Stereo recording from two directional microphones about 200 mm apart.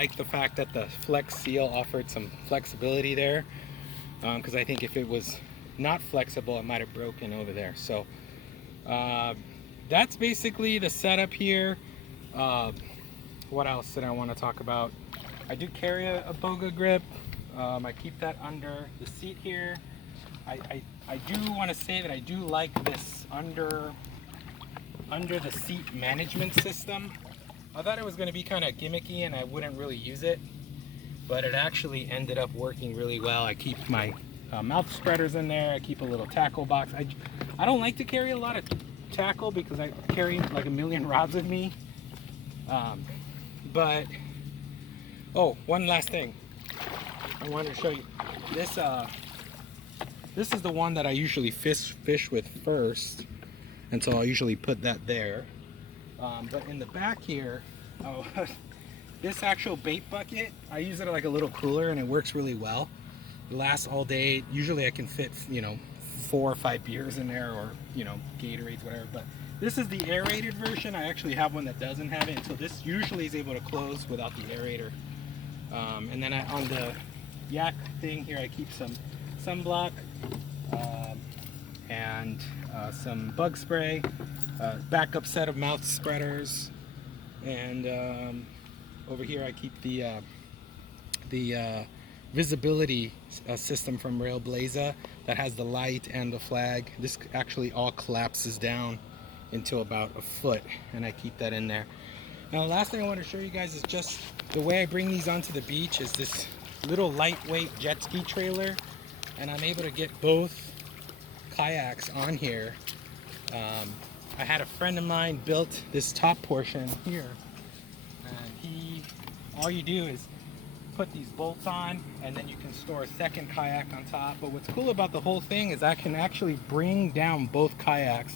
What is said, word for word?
like the fact that the Flex Seal offered some flexibility there, because um, I think if it was not flexible, it might have broken over there. So uh, that's basically the setup here. Uh, what else did I want to talk about? I do carry a, a Boga grip. Um, I keep that under the seat here. I, I, I do want to say that I do like this under under the seat management system. I thought it was going to be kind of gimmicky and I wouldn't really use it, but it actually ended up working really well. I keep my uh, mouth spreaders in there. I keep a little tackle box. I, I don't like to carry a lot of tackle because I carry like a million rods with me. Um, but, oh, one last thing I wanted to show you. This, uh, this is the one that I usually fish, fish with first, and so I'll usually put that there. Um, but in the back here, oh, this actual bait bucket, I use it like a little cooler and it works really well. It lasts all day. Usually I can fit, you know, four or five beers in there, or, you know, Gatorades, whatever. But this is the aerated version. I actually have one that doesn't have it, and so this usually is able to close without the aerator. Um, and then I, on the yak thing here, I keep some sunblock um, and uh, some bug spray. Uh, backup set of mouth spreaders, and um, over here I keep the uh, the uh, visibility uh, system from Railblaza that has the light and the flag. This actually all collapses down into about a foot, and I keep that in there. Now the last thing I want to show you guys is just the way I bring these onto the beach is this little lightweight jet ski trailer, and I'm able to get both kayaks on here. Um, I had a friend of mine built this top portion here, and he, all you do is put these bolts on, and then you can store a second kayak on top. But what's cool about the whole thing is I can actually bring down both kayaks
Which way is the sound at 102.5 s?
40° right (ahead or behind).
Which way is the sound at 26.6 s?
10° left (ahead or behind).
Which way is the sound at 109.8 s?
45° right (ahead or behind).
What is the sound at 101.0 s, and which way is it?
Speech, 20° right (ahead or behind).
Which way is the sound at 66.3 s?
25° right (ahead or behind).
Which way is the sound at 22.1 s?
20° left (ahead or behind).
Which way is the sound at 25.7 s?
40° left (ahead or behind).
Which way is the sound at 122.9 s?
30° left (ahead or behind).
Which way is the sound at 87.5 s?
45° right (ahead or behind).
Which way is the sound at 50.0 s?
Centre (ahead or behind).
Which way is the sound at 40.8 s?
20° left (ahead or behind).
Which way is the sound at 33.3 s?
40° left (ahead or behind).